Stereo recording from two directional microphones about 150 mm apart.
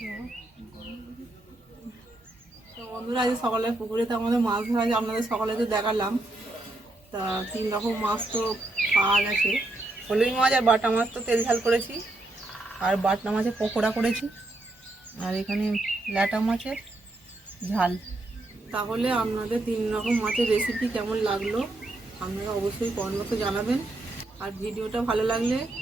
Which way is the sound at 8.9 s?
Centre (ahead or behind).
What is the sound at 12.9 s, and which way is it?
Speech, 5° right (ahead or behind).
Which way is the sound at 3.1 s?
30° right (ahead or behind).